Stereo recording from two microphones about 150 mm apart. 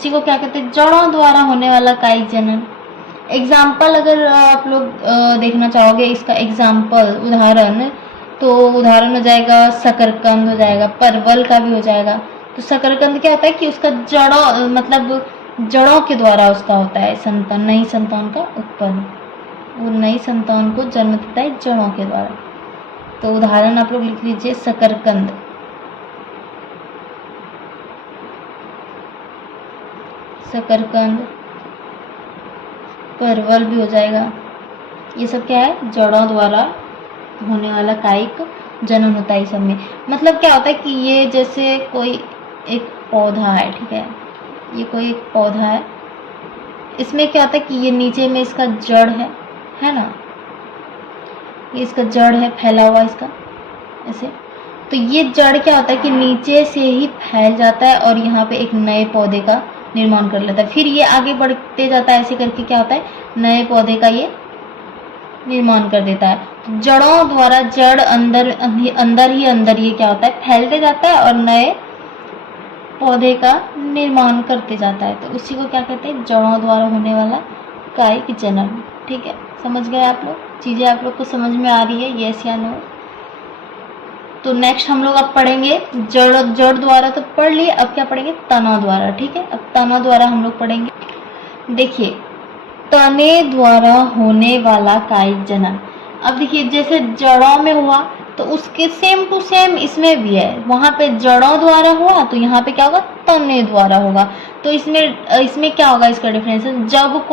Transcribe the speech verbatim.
इसी को क्या कहते हैं, जड़ों द्वारा होने वाला कायिक जनन। एग्जाम्पल अगर आप लोग देखना चाहोगे इसका एग्जाम्पल उदाहरण, तो उदाहरण हो जाएगा शकरकंद हो जाएगा, परवल का भी हो जाएगा। तो शकरकंद क्या होता है कि उसका जड़ों मतलब जड़ों के द्वारा उसका होता है संतान, नई संतान का उत्पन्न, वो नई संतान को जन्म देता है जड़ों के द्वारा। तो उदाहरण आप लोग लिख लीजिए शकरकंद। शकरकंद, परवल भी हो जाएगा। ये सब क्या है, जड़ों द्वारा होने वाला कायिक जन्म होता है इस सब में। मतलब क्या होता है कि ये जैसे कोई एक पौधा है, ठीक है, ये कोई एक पौधा है, इसमें क्या होता है कि ये नीचे में इसका जड़ है है ना, ये इसका जड़ है फैला हुआ इसका ऐसे। तो ये जड़ क्या होता है कि नीचे से ही फैल जाता है और यहाँ पे एक नए पौधे का निर्माण कर लेता है। फिर ये आगे बढ़ते जाता है, ऐसे करके क्या होता है, नए पौधे का ये निर्माण कर देता है। तो जड़ों द्वारा जड़ अंदर अंदर ही अंदर ये क्या होता है, फैलते जाता है और नए पौधे का निर्माण करते जाता है। तो उसी को क्या कहते हैं, जड़ों द्वारा होने वाला कायिक जन्म। ठीक है, समझ गए आप लोग, चीज़ें आप लोग को समझ में आ रही है, यस या नो। तो नेक्स्ट हम लोग अब पढ़ेंगे जड़ जड़ द्वारा तो पढ़ लिए, अब क्या पढ़ेंगे, तना द्वारा। ठीक है, अब तना द्वारा हम लोग पढ़ेंगे। देखिए, तने द्वारा होने वाला कायिक जनन। अब देखिए जैसे जड़ों में हुआ तो उसके सेम टू सेम इसमें भी है, वहां पे जड़ों द्वारा हुआ तो यहाँ पे क्या होगा, तने द्वारा होगा। तो इसमें इसमें क्या होगा, इसका डिफरेंस, जब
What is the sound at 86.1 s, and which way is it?
A woman's voice, 50° right (ahead or behind).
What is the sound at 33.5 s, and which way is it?
A woman's voice, 60° right (ahead or behind).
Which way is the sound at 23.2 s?
65° right (ahead or behind).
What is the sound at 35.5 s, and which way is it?
A woman's voice, 55° right (ahead or behind).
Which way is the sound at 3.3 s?
90° right.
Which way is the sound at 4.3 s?
80° right.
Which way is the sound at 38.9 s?
75° right (ahead or behind).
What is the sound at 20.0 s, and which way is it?
A woman's voice, 60° right (ahead or behind).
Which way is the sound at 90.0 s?
55° right (ahead or behind).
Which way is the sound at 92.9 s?
70° right (ahead or behind).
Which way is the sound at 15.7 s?
60° right (ahead or behind).